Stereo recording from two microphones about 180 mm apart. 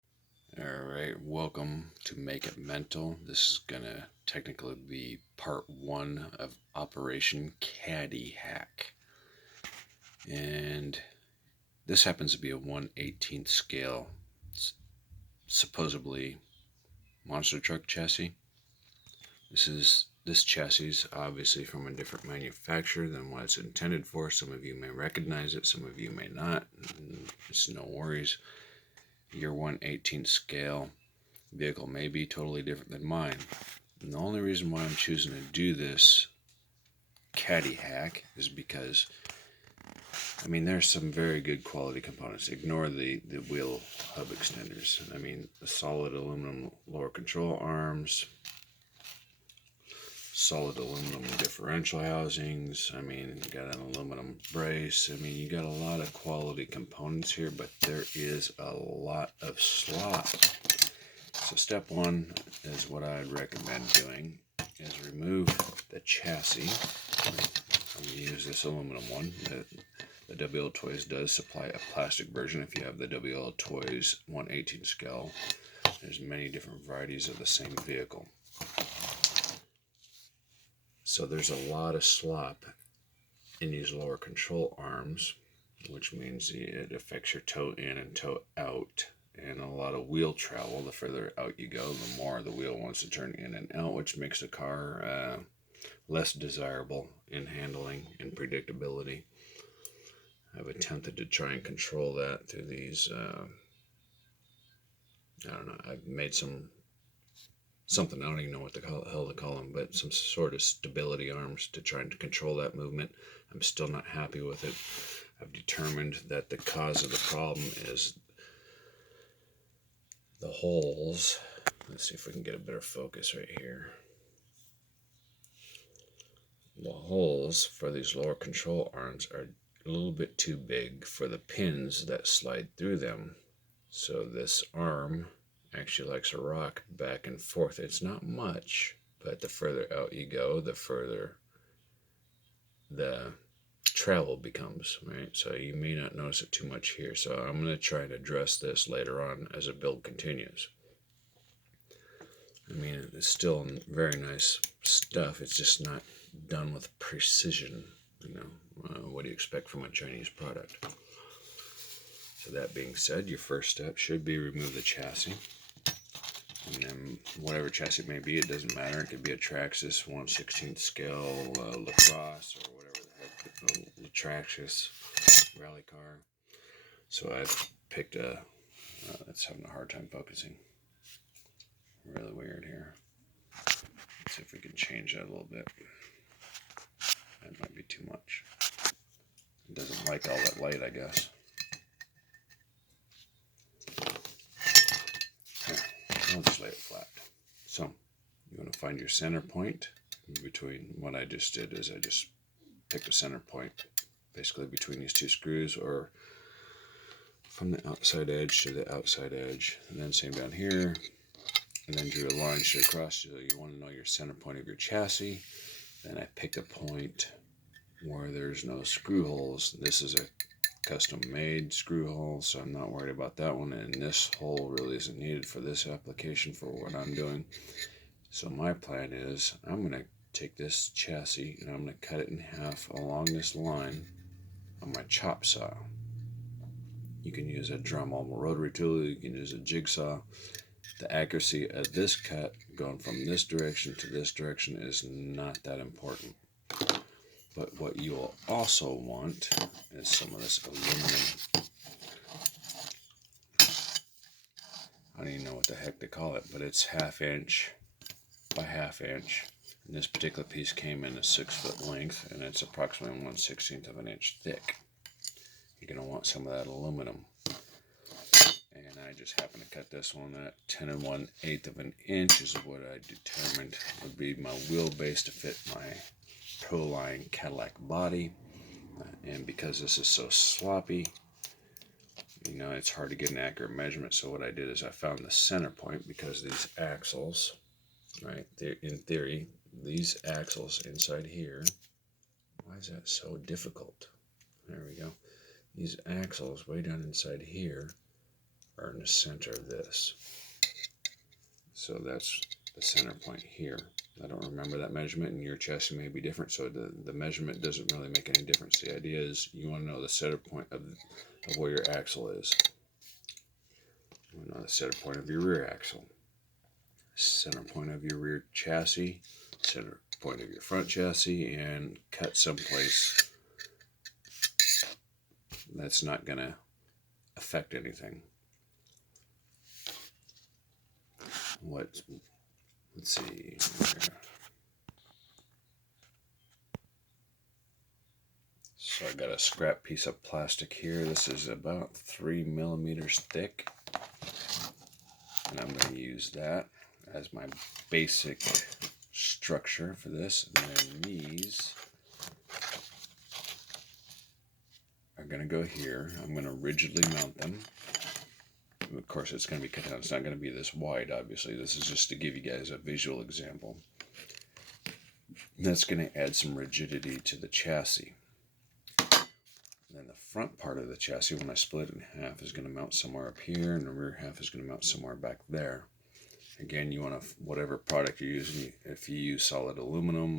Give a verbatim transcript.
Alright, welcome to Make It Mental. This is going to technically be part one of Operation Caddy Hack. And this happens to be a one eighteenth scale, it's supposedly monster truck chassis. This is this chassis is obviously from a different manufacturer than what it's intended for. Some of you may recognize it, some of you may not. It's no worries. Your one eighteenth scale vehicle may be totally different than mine. And the only reason why I'm choosing to do this caddy hack is because, I mean, there's some very good quality components. Ignore the, the wheel hub extenders. I mean, the solid aluminum lower control arms, solid aluminum differential housings. I mean, you got an aluminum brace. I mean, you got a lot of quality components here, but there is a lot of slop. So step one is what I'd recommend doing is remove the chassis. I'm going to use this aluminum one. The, the W L Toys does supply a plastic version if you have the W L Toys one eighteenth scale. There's many different varieties of the same vehicle. So there's a lot of slop in these lower control arms, which means it affects your toe in and toe out, and a lot of wheel travel. The further out you go, the more the wheel wants to turn in and out, which makes the car uh, less desirable in handling and predictability. I've attempted to try and control that through these, uh, I don't know, I've made some something, I don't even know what the hell to call them, but some sort of stability arms to try and control that movement. I'm still not happy with it. I've determined that the cause of the problem is the holes. Let's see if we can get a better focus right here. The holes for these lower control arms are a little bit too big for the pins that slide through them. So this arm actually likes to rock back and forth. It's not much, but the further out you go, the further the travel becomes, right? So you may not notice it too much here. So I'm going to try and address this later on as the build continues. I mean, it's still very nice stuff. It's just not done with precision, you know. Uh, what do you expect from a Chinese product? So that being said, your first step should be remove the chassis. And then whatever chassis it may be, it doesn't matter. It could be a Traxxas one sixteenth scale uh, lacrosse or whatever the heck, a Traxxas rally car. So I've picked a, uh, it's having a hard time focusing. Really weird here. Let's see if we can change that a little bit. That might be too much. It doesn't like all that light, I guess. I'll just lay it flat. So you want to find your center point. Between what I just did is I just picked a center point basically between these two screws, or from the outside edge to the outside edge, and then same down here, and then drew a line straight across. So you want to know your center point of your chassis. Then I picked a point where there's no screw holes. This is a custom made screw hole, so I'm not worried about that one, and this hole really isn't needed for this application for what I'm doing. So my plan is I'm going to take this chassis and I'm going to cut it in half along this line on my chop saw. You can use a Dremel rotary tool, you can use a jigsaw. The accuracy of this cut going from this direction to this direction is not that important. But what you will also want is some of this aluminum. I don't even know what the heck they call it, but it's half inch by half inch. And this particular piece came in a six foot length, and it's approximately one sixteenth of an inch thick. You're going to want some of that aluminum. And I just happened to cut this one at ten and one eighth of an inch is what I determined would be my wheelbase to fit my Proline Cadillac body. And because this is so sloppy, you know, it's hard to get an accurate measurement. So what I did is I found the center point, because these axles, right, in theory, these axles inside here, why is that so difficult? There we go. These axles way down inside here are in the center of this. So that's the center point here. I don't remember that measurement, and your chassis may be different, so the, the measurement doesn't really make any difference. The idea is you want to know the center point of, of where your axle is. You want to know the center point of your rear axle, center point of your rear chassis, center point of your front chassis, and cut someplace that's not going to affect anything. What? Let's see. So I got a scrap piece of plastic here. This is about three millimeters thick, and I'm going to use that as my basic structure for this. And then these are going to go here. I'm going to rigidly mount them. Of course, it's going to be cut down. It's not going to be this wide, obviously. This is just to give you guys a visual example. And that's going to add some rigidity to the chassis. And then the front part of the chassis, when I split it in half, is going to mount somewhere up here, and the rear half is going to mount somewhere back there. Again, you want to, whatever product you're using, if you use solid aluminum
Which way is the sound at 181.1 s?
45° left (ahead or behind).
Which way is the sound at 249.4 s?
5° right (ahead or behind).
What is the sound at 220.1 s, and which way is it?
Cutlery, 15° left (ahead or behind).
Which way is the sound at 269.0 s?
15° left (ahead or behind).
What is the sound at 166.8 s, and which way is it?
Cutlery, 10° left (ahead or behind).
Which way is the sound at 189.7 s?
25° left (ahead or behind).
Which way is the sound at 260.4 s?
90° left.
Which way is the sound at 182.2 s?
10° left (ahead or behind).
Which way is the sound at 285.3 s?
10° left (ahead or behind).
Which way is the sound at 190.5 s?
15° left (ahead or behind).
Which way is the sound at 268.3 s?
10° left (ahead or behind).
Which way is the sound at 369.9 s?
10° left (ahead or behind).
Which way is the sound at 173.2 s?
15° left (ahead or behind).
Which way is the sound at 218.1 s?
10° left (ahead or behind).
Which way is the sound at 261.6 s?
5° left (ahead or behind).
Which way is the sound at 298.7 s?
10° left (ahead or behind).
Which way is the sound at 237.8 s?
10° left (ahead or behind).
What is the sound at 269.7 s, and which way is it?
Speech, 10° left (ahead or behind).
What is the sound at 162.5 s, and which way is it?
Speech, 15° left (ahead or behind).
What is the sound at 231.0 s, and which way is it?
Speech, 10° left (ahead or behind).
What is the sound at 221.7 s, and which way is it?
Speech, 15° left (ahead or behind).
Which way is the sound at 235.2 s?
10° left (ahead or behind).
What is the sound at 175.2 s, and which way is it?
Cutlery, 25° left (ahead or behind).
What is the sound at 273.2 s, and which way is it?
Cutlery, 25° left (ahead or behind).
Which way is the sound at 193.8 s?
45° left (ahead or behind).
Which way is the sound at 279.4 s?
10° left (ahead or behind).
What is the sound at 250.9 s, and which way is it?
Filing, 25° left (ahead or behind).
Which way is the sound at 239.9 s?
15° left (ahead or behind).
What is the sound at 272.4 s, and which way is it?
Speech, 15° left (ahead or behind).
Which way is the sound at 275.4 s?
10° left (ahead or behind).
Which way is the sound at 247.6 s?
15° left (ahead or behind).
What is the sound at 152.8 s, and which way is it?
Speech, 10° left (ahead or behind).